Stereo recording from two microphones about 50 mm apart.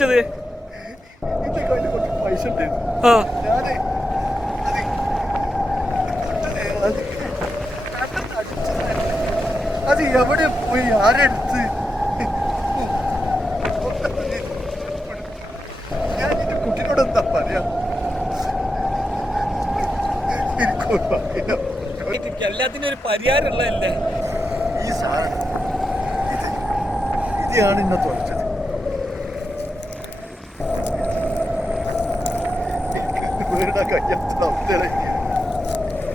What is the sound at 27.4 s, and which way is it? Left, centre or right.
Vehicle, right.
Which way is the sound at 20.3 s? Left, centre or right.
Right.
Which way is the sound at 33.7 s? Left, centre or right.
Right.